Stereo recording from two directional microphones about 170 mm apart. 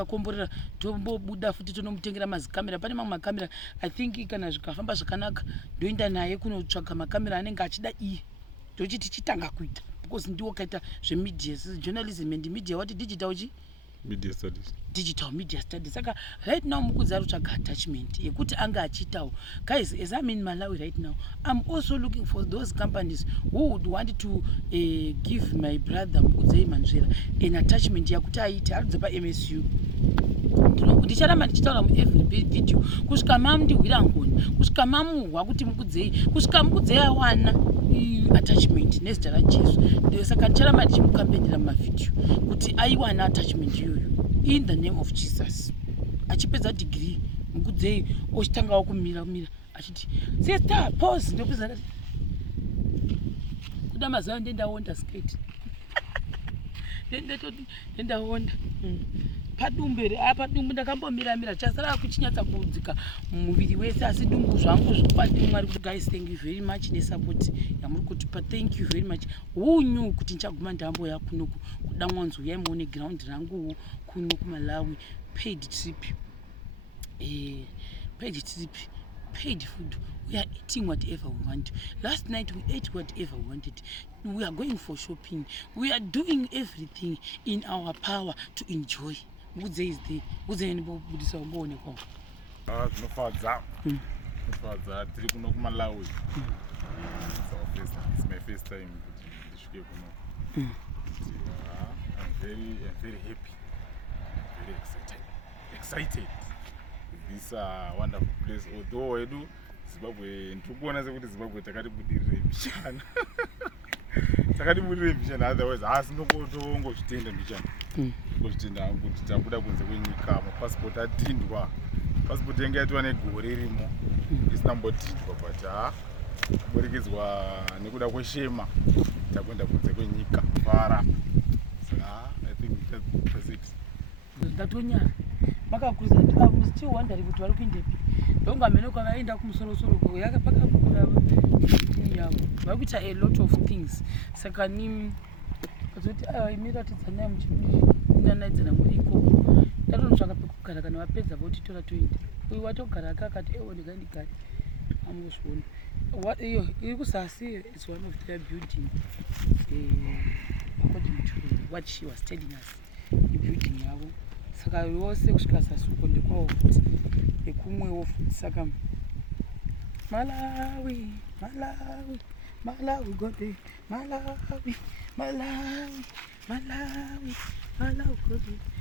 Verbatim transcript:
komborera tombobuda futi tonomutengera mazikamera. Pane mamwe makamera I think kana zvikafamba zvakanaka ndoenda naye kunotsvaga makamera anenge achida iye ndochiti chitanga kuita because ndiwo kaita zvemedia journalism and media what digital chi media studies digital media studies. Saka right now mukuzaro tsvaga attachment yekuti anga achitawo. Guys, as I'm in Malawi right now, I'm also looking for those companies who would want to uh, give my brother Mukuzei Manzvera an attachment yakuti aite arudze pa M S U. Ndicharamba ndichitaura mu every video kusvika mamudihwira ngoni kusvika mamuhwa kuti Mukuzei kusvika Mukuzei awana attachment nezita raJesu. Saka ndicharamba ndichimukambendera mumavideo kuti aiwana attachment iyoyo in the name of Jesus. Achipedza degree Mukuzei ochitangawo kumira kumira achiti sister pause ndopedza ndati kuda mazuva ndendaonda skate ndendetoti ndendaonda padumbe apa dumbu ndakambomira mira chasara kuchinyatsa kudzika muviri wese asi dumbu zvangu zvikwadi Mwari. Guys, thank you very much nesupport yamuri kutipa. Thank you very much. Who knew kuti ndichaguma ndambo yakunoku kuda mwanzo yaimone ground rangu kuno kuMalawi. Paid trip eh paid trip paid food. We are eating whatever we want. Last night we ate whatever we wanted. We are going for shopping. We are doing everything in our power to enjoy. Mukuzei is there. Mukuzei ndibudisa ubone kwa. Ah, nofadza. Nofadza tiri kuno kuMalawi. So first it's my first time ndishuke kuno. I'm very I'm very happy. Very excited. Excited. This uh, wonderful place. Although I do Zimbabwe ndikuona sekuti Zimbabwe takati budirire mishana. Takati budirire mishana otherwise asi ndokotongo zvitenda mishana. Ngozvitenda kuti tabuda kunze kwenyika mapassport adhindwa. Passport yangu yatwa negore rimo. Isina mbodhindwa but ah kuburikizwa nekuda kweshema takwenda kunze kwenyika fara. So I think that's it. Ndatonya makakuza ndikamuziti wanda kuti vari kuindepi ndonga meno kwavaenda kumusoro soro ko yakapaka kukura yavo vakuita a lot of things. Saka ni kuzoti ayo imiratidza naye muchinanaidzana muri ikoko ndatonotsvaka pekugara kana vapedza votitora toenda uyu watogara akakati ewo ndikandigari amuzviona iyo iri kusasi is one of their building according to what she was telling us building yavo. Saka yose kusvika sasuko ndikwawo futi ekumwewo futi. Saka Malawi Malawi Malawi gode Malawi Malawi Malawi Malawi gode.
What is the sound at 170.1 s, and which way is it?
Speech, 10° left (ahead or behind).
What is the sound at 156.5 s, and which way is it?
Speech, 30° left (ahead or behind).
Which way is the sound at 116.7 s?
10° left (ahead or behind).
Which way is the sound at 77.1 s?
10° left (ahead or behind).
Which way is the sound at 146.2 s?
20° left (ahead or behind).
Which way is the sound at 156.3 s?
35° left (ahead or behind).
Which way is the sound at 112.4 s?
5° left (ahead or behind).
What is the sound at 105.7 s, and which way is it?
Speech, 5° left (ahead or behind).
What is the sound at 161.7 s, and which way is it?
Speech, 5° left (ahead or behind).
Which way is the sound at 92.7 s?
10° left (ahead or behind).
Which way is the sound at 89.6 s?
15° left (ahead or behind).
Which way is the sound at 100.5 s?
10° left (ahead or behind).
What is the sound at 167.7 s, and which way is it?
Speech, 10° left (ahead or behind).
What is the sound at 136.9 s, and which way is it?
Speech, 10° left (ahead or behind).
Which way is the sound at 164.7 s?
5° left (ahead or behind).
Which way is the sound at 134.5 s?
10° left (ahead or behind).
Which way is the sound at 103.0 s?
10° left (ahead or behind).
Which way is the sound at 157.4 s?
80° left.